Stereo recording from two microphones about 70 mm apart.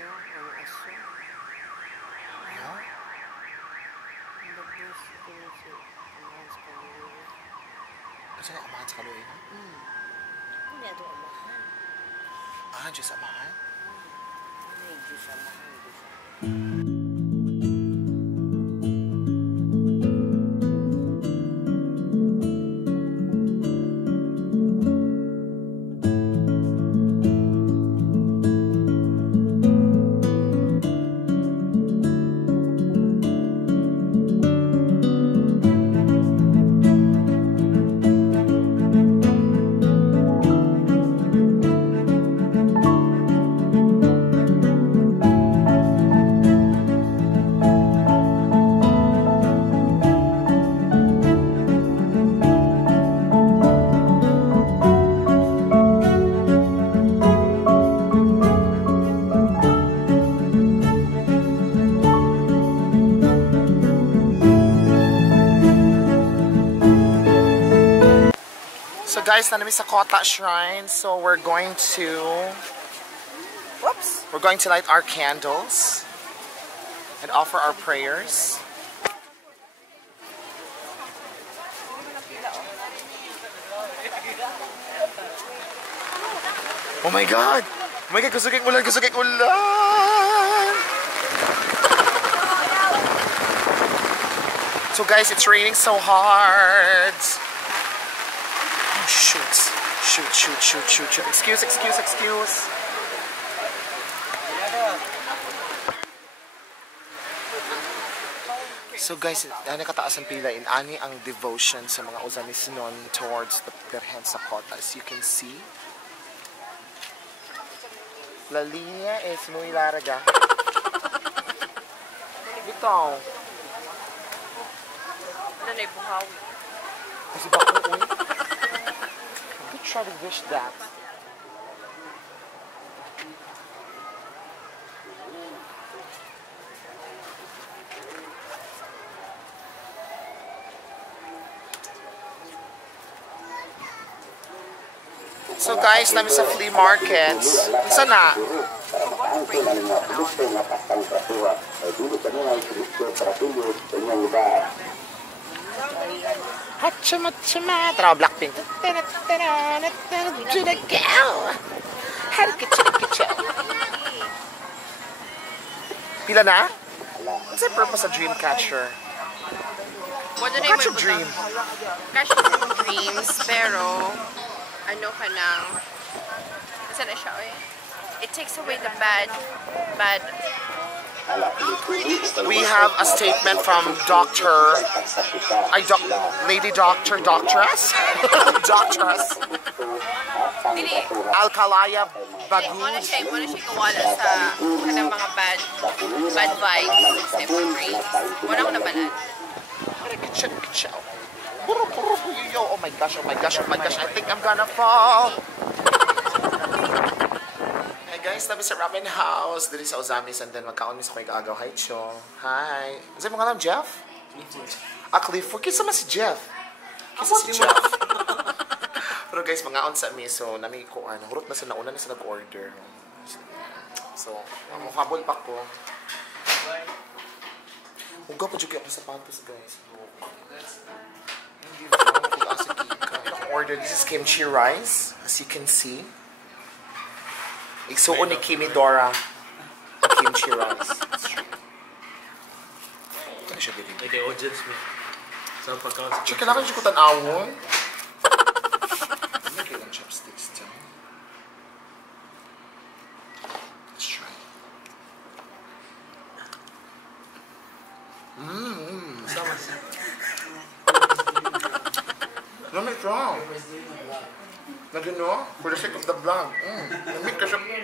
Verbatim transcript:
ang aso. Ha? Nagabos ko si Amahan sa Kaluoy. Kasi nga Amahan sa Kaluoy na? Hmm. Hindi ito Amahan. Ah, Diyos Amahan? Hmm. Ano yung Diyos Amahan? So guys, nanami sa Kota Shrine, so we're going to, whoops, we're going to light our candles and offer our prayers. Oh my God! Oh my God, kusuging ulan, kusuging ulan! So guys, it's raining so hard. Shoot, shoot, shoot, shoot, shoot, shoot. Excuse, excuse, excuse. So guys, nakataas ang pila in ani ang devotion sa mga Uzanisinon towards the Birhen sa Kota. As you can see, la línea es muy larga. Bitaw. Ano na ibuhawi? Kasi bako uy. Try to wish that. So guys, namin sa flea markets. Isa na. Hachama chama, tara Blackpink. Tana tana tana tana gal. Harkicha kicha. Pila na? What's the purpose of Dreamcatcher? What do they catch a dream? Catch dreams, pero ano ka nang? Isa na siya eh. It takes away the bad, bad. We have a statement from Doctor I doc Lady Doctor Doctress Doctress Alcalaya Bagud. Muna siya, muna siya kawala sa kanang mga bad bad vibes sa dreams. Muna ko nabalan. Oh my gosh, oh my gosh, oh my gosh, I think I'm gonna fall. Guys, tabi sa ramen house, dito sa Ozamis, and then magkaon sa ko'y kaagaw. Hi, Chong. Hi. Ano mo nga lang, Jeff? Clifford. Ah, Clifford. Kinsa man si Jeff? Kinsa si Jeff? Pero guys, mga-on sa mi, so nami ko, ano, hurot na sila, una na sila nag-order. So, ang habol pa ko. Huwag pa dyan ako sa pantos, guys. Hindi ba ako order. This is kimchi rice, as you can see. Isuon ni Kimi Dora kimchi rice. Ano siya bilhin? May audience mo. Sa pagkakas. Check lang ko tan-awon. Ano kailang chopsticks dyan? Let's try. Mmm. Sama siya. No, it's wrong. Na gano'n? For the sake of the vlog. Mm. Namit ka siya.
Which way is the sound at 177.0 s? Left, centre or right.
Centre.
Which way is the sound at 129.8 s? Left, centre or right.
Right.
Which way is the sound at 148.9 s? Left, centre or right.
Centre.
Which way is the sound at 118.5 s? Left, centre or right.
Left.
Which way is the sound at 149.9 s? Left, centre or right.
Centre.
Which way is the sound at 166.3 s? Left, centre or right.
Left.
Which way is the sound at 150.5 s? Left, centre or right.
Left.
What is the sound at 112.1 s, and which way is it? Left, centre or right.
Speech, centre.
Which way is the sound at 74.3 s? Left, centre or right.
Centre.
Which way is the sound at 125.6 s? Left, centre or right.
Centre.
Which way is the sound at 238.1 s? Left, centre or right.
Right.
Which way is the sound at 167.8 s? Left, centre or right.
Right.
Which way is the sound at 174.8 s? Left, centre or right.
Centre.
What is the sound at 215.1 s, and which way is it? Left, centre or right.
A woman's voice, centre.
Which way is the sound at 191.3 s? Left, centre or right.
Right.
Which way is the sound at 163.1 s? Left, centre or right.
Centre.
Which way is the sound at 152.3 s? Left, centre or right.
Left.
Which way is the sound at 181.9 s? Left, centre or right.
Centre.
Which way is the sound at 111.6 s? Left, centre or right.
Centre.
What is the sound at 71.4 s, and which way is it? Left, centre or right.
Speech, centre.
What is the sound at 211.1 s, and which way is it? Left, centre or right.
Speech, left.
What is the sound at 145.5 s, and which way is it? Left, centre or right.
Speech, centre.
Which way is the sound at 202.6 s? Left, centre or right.
Centre.